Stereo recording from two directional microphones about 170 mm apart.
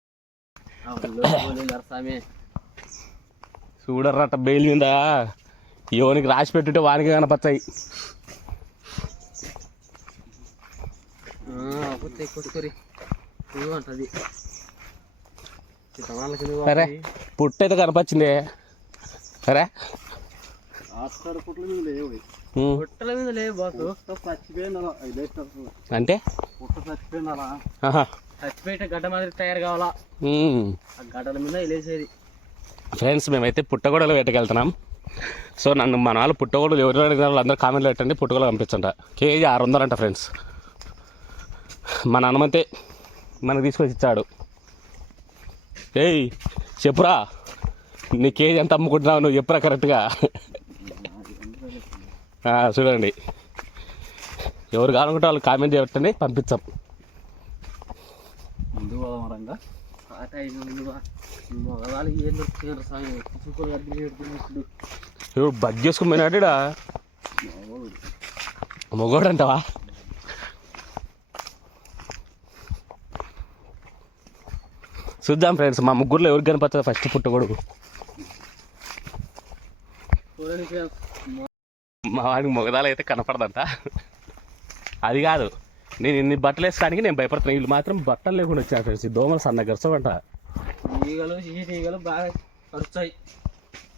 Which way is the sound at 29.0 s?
50° left (ahead or behind).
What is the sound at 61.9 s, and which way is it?
Speech, 25° right (ahead or behind).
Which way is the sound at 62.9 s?
40° right (ahead or behind).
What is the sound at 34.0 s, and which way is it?
A man's voice, 30° left (ahead or behind).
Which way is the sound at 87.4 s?
35° right (ahead or behind).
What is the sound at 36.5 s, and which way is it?
A man's voice, 25° left (ahead or behind).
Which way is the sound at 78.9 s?
10° right (ahead or behind).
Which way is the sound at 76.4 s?
40° left (ahead or behind).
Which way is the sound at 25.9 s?
45° left (ahead or behind).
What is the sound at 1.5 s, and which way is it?
Speech, 20° right (ahead or behind).